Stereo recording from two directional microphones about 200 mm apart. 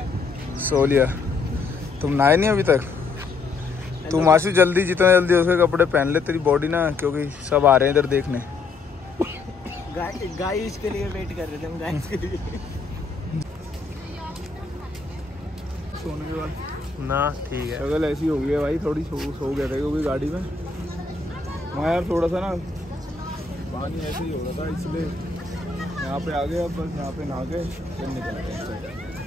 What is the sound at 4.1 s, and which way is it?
A man's voice, 15° right (ahead or behind).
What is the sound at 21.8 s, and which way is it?
Speech, centre (ahead or behind).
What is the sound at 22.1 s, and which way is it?
Speech, 10° right (ahead or behind).